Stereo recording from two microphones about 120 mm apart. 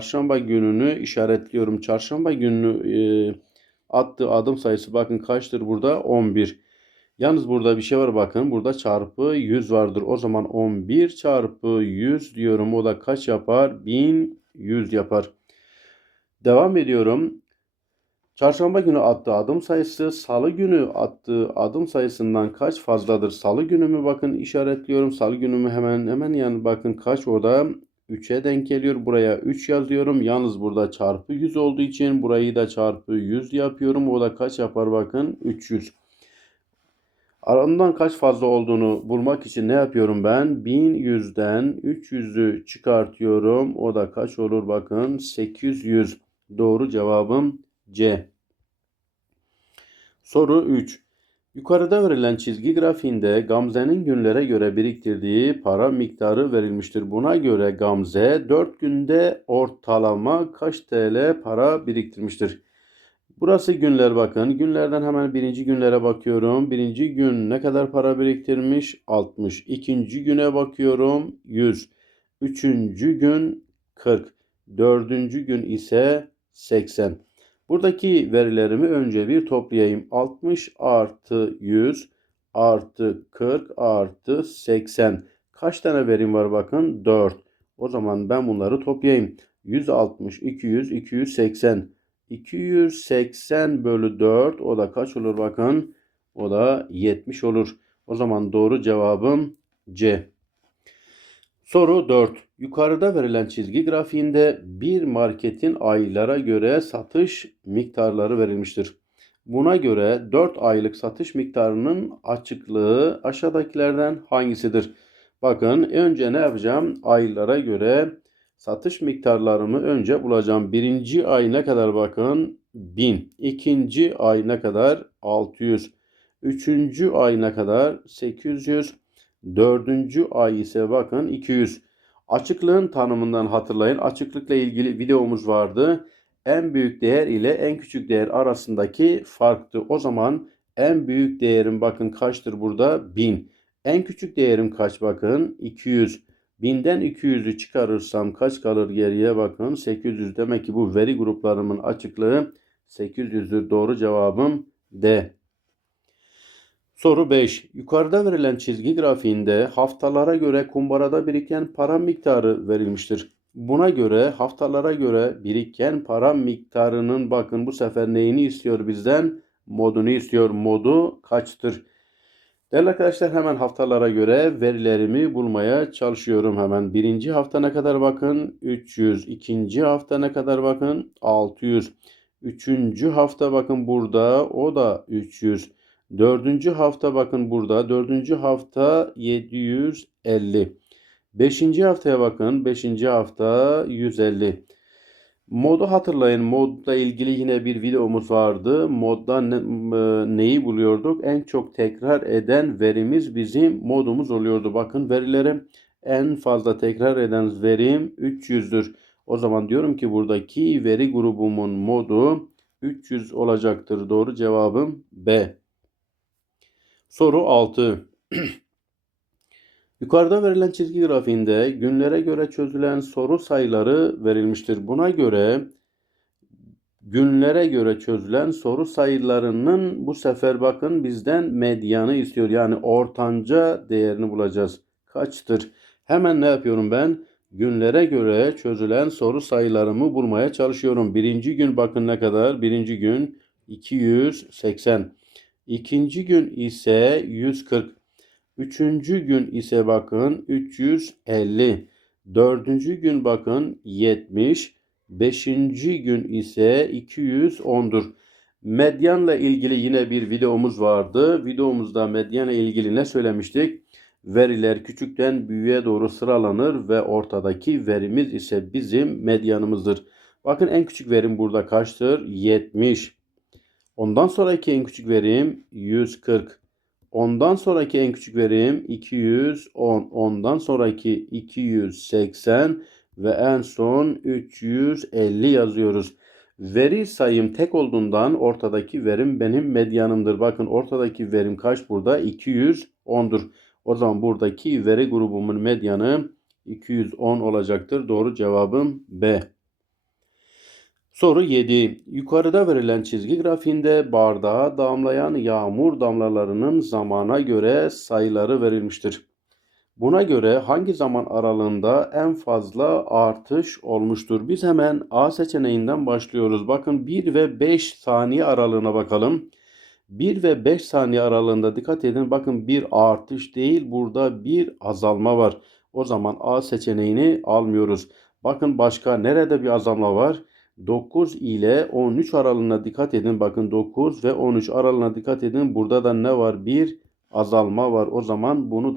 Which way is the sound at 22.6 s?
30° right (ahead or behind).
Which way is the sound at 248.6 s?
30° right (ahead or behind).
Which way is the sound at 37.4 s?
30° right (ahead or behind).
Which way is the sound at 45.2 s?
30° right (ahead or behind).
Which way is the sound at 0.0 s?
30° right (ahead or behind).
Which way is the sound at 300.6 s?
35° right (ahead or behind).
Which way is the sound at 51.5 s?
35° right (ahead or behind).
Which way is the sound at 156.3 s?
35° right (ahead or behind).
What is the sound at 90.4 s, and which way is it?
Speech, 20° right (ahead or behind).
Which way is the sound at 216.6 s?
35° right (ahead or behind).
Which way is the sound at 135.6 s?
35° right (ahead or behind).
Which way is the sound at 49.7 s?
40° right (ahead or behind).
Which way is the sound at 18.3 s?
30° right (ahead or behind).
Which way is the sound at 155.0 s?
30° right (ahead or behind).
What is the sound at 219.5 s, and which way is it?
Speech, 40° right (ahead or behind).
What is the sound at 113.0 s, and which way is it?
Speech, 30° right (ahead or behind).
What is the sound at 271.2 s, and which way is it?
Speech, 30° right (ahead or behind).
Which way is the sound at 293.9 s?
30° right (ahead or behind).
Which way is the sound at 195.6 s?
25° right (ahead or behind).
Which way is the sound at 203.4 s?
30° right (ahead or behind).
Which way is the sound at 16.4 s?
30° right (ahead or behind).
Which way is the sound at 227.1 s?
30° right (ahead or behind).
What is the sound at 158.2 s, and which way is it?
A man's voice, 35° right (ahead or behind).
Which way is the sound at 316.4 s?
40° right (ahead or behind).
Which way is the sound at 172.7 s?
40° right (ahead or behind).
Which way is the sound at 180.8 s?
35° right (ahead or behind).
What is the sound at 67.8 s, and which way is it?
Speech, 35° right (ahead or behind).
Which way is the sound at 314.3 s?
45° right (ahead or behind).